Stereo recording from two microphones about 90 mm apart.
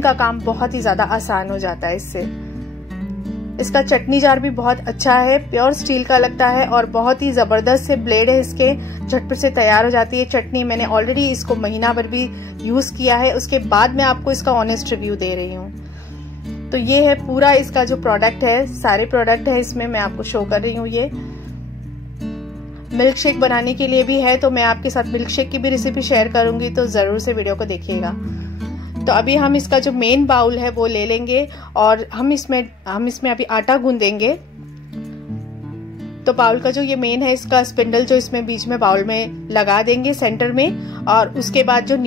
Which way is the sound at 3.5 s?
35° left (ahead or behind).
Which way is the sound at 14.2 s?
35° left (ahead or behind).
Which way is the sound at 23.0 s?
40° left (ahead or behind).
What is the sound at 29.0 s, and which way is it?
A woman's voice, 60° left (ahead or behind).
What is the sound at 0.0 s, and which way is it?
A woman's voice, 30° left (ahead or behind).